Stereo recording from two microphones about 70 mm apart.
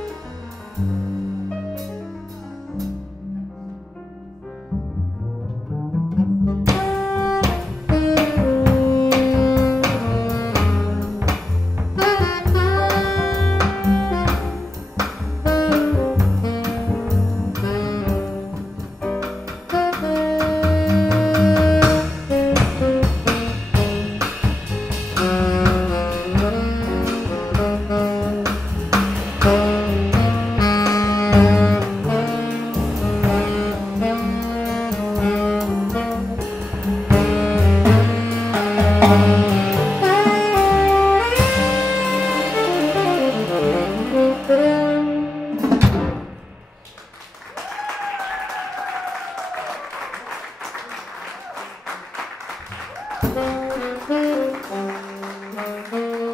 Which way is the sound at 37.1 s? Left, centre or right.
Centre.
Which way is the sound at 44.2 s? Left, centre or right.
Centre.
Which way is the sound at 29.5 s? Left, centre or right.
Centre.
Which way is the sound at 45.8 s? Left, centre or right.
Centre.